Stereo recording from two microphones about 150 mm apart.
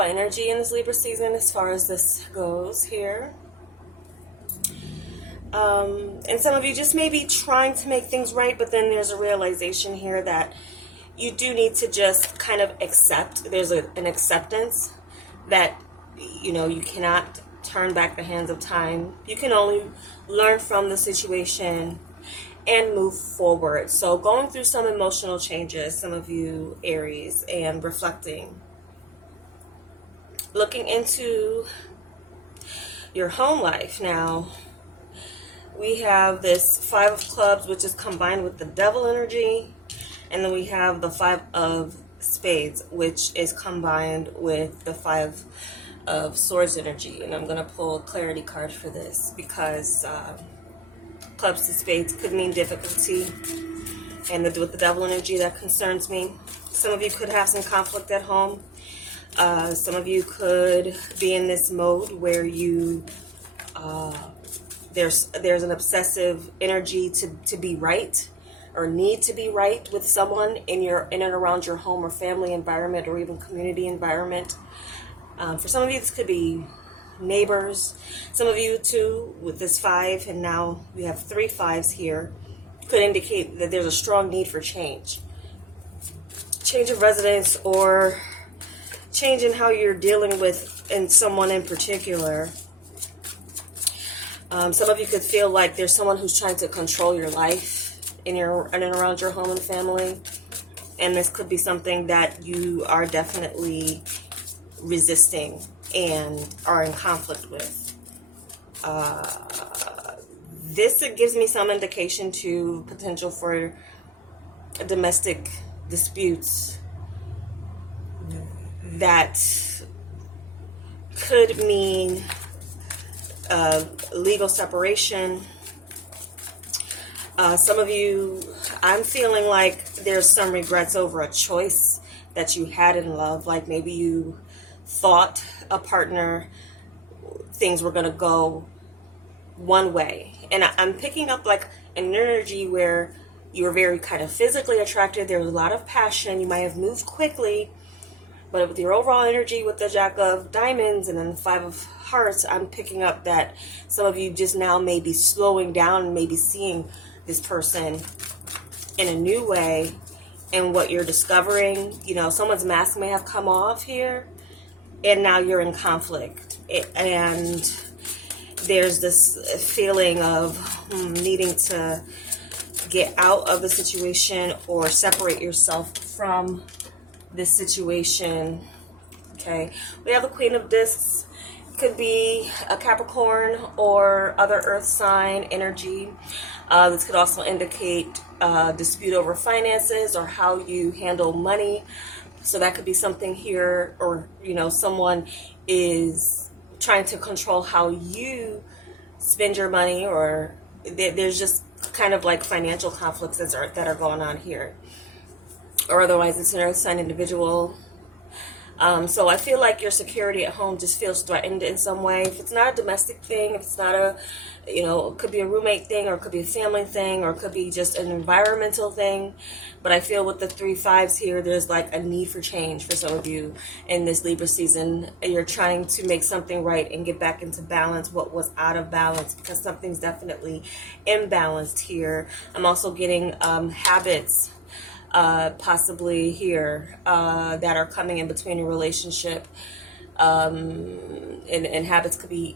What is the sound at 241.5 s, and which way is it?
A woman's voice, 50° right (ahead or behind).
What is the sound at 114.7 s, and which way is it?
Speech, 50° right (ahead or behind).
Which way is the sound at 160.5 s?
50° right (ahead or behind).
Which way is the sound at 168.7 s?
50° right (ahead or behind).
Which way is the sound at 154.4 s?
50° right (ahead or behind).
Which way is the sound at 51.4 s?
50° right (ahead or behind).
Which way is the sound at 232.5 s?
50° right (ahead or behind).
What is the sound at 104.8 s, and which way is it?
A woman's voice, 50° right (ahead or behind).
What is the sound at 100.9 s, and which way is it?
A woman's voice, 50° right (ahead or behind).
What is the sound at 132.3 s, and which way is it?
Speech, 50° right (ahead or behind).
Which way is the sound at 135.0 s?
50° right (ahead or behind).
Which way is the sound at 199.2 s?
45° right (ahead or behind).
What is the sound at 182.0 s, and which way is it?
Speech, 60° right (ahead or behind).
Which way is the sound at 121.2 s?
50° right (ahead or behind).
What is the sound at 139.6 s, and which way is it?
Speech, 50° right (ahead or behind).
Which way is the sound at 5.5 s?
45° right (ahead or behind).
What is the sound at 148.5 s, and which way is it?
Speech, 50° right (ahead or behind).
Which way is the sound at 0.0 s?
45° right (ahead or behind).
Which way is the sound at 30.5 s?
45° right (ahead or behind).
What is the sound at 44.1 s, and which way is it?
A woman's voice, 50° right (ahead or behind).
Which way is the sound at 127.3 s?
50° right (ahead or behind).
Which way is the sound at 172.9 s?
45° right (ahead or behind).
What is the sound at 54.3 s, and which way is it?
A woman's voice, 50° right (ahead or behind).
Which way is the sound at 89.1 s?
50° right (ahead or behind).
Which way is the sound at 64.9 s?
50° right (ahead or behind).